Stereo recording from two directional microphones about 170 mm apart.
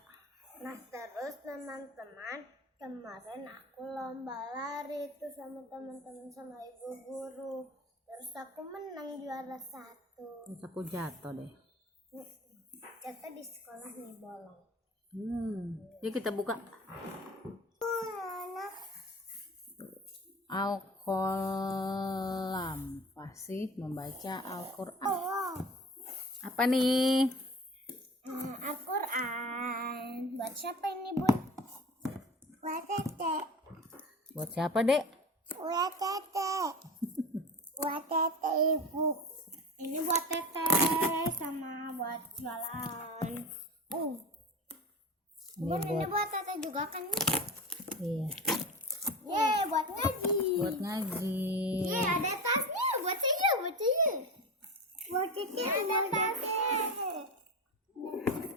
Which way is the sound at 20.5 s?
25° left (ahead or behind).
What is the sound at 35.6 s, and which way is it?
A child's voice, 25° right (ahead or behind).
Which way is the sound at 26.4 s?
Centre (ahead or behind).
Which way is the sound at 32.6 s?
50° right (ahead or behind).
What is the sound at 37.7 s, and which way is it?
A child's voice, 30° right (ahead or behind).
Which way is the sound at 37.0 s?
Centre (ahead or behind).